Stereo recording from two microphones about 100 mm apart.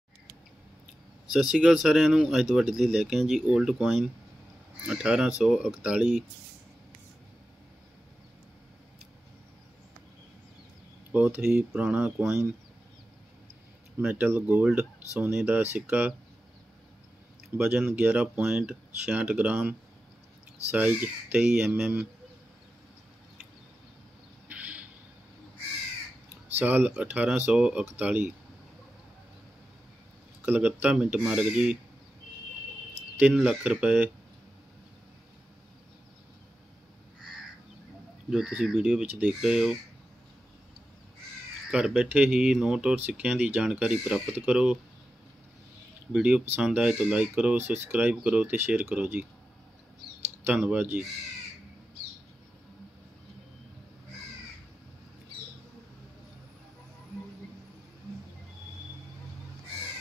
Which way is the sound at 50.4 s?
20° right (ahead or behind).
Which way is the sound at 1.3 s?
5° right (ahead or behind).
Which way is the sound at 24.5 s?
15° right (ahead or behind).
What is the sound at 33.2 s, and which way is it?
Speech, 10° right (ahead or behind).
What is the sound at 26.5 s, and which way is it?
Speech, 20° right (ahead or behind).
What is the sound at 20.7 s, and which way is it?
Speech, 20° right (ahead or behind).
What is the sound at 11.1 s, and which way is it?
Speech, 15° right (ahead or behind).